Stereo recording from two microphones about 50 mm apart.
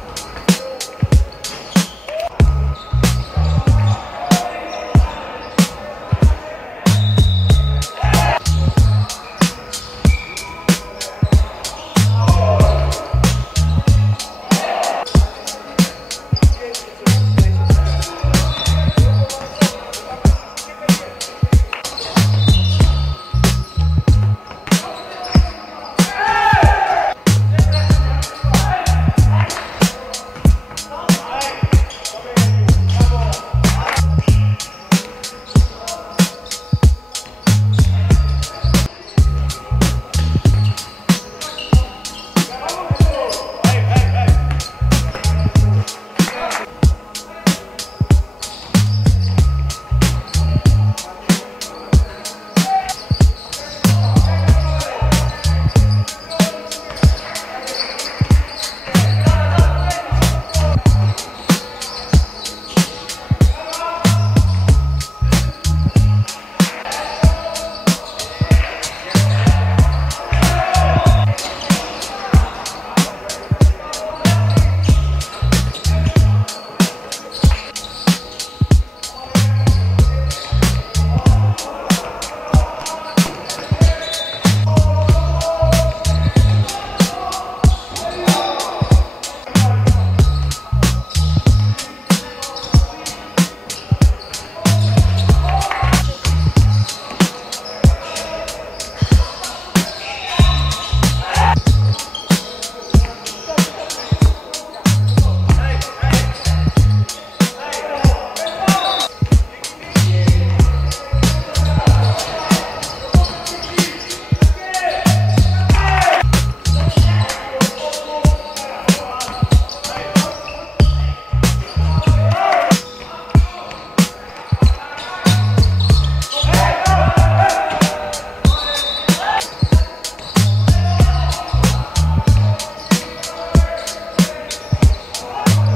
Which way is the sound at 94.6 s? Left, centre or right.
Centre.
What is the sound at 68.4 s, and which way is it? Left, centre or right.
Music, centre.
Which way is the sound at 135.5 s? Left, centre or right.
Centre.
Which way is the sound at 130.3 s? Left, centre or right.
Centre.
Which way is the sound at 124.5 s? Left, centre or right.
Left.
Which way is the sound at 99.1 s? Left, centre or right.
Centre.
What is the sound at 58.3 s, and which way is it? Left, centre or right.
Music, centre.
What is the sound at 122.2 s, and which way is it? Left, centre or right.
Music, centre.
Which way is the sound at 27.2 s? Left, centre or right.
Centre.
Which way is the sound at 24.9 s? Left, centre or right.
Centre.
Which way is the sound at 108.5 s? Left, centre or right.
Centre.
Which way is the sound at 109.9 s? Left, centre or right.
Centre.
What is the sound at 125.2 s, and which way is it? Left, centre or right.
Music, centre.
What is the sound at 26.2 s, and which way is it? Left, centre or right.
Music, centre.